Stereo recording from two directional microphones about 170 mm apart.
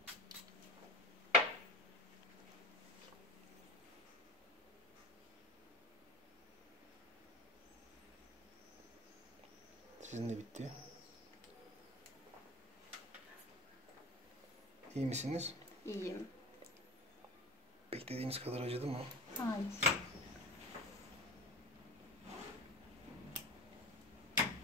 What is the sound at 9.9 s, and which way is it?
Speech, 45° right (ahead or behind).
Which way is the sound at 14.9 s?
40° right (ahead or behind).